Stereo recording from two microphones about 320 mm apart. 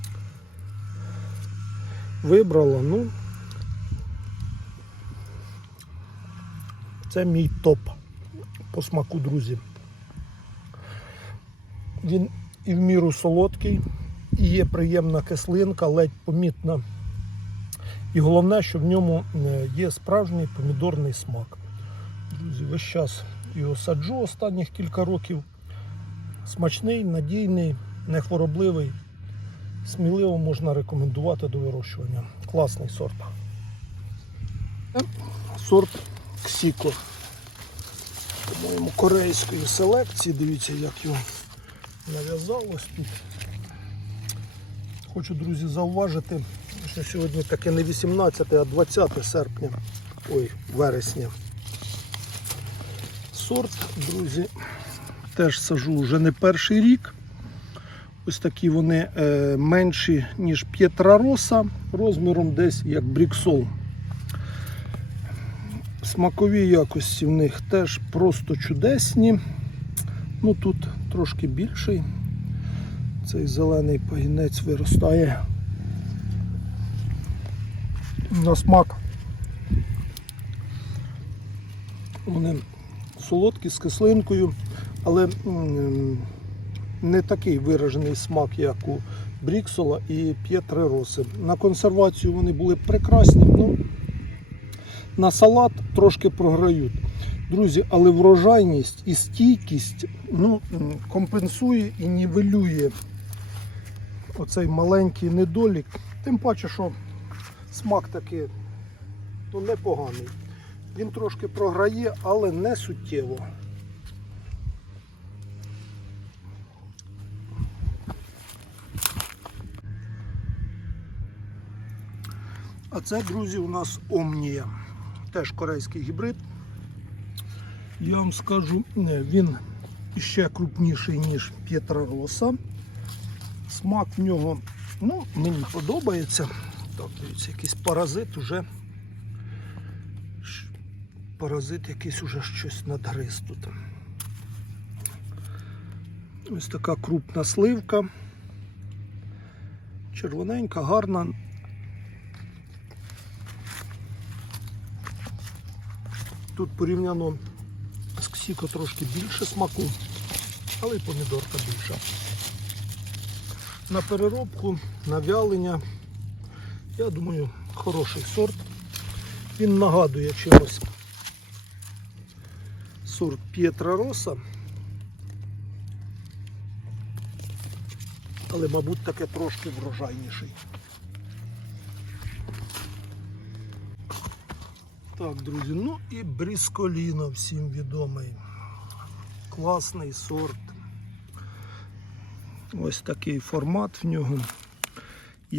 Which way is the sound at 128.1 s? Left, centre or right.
Left.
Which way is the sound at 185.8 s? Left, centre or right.
Centre.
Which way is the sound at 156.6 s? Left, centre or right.
Centre.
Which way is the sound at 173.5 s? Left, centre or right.
Centre.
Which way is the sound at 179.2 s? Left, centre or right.
Centre.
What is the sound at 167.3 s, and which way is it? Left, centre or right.
Speech, centre.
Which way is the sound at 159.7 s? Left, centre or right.
Centre.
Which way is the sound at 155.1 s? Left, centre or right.
Centre.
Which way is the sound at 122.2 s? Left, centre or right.
Centre.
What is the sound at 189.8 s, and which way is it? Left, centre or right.
Speech, centre.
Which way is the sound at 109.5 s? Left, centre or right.
Centre.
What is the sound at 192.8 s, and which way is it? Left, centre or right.
Speech, centre.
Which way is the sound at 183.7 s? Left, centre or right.
Centre.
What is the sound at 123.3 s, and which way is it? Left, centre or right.
Speech, centre.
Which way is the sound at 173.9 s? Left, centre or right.
Centre.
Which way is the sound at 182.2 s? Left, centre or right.
Centre.